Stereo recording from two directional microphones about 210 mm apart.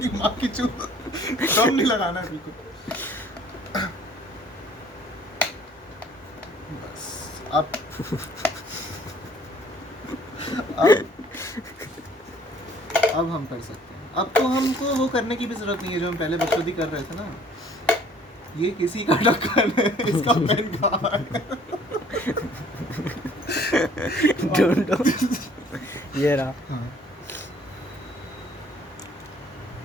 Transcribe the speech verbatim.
दिमाग की चूत दम नहीं लगाना है बिल्कुल। बस अब अब अब हम कर सकते हैं। अब तो हमको वो करने की भी जरूरत नहीं है जो हम पहले बकचोदी कर रहे थे ना। ये किसी का ढक्कन है, इसका पेन कहाँ है? ढूंढो। ये रहा। हाँ।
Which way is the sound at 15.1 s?
25° left (ahead or behind).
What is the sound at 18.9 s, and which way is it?
Speech, 25° left (ahead or behind).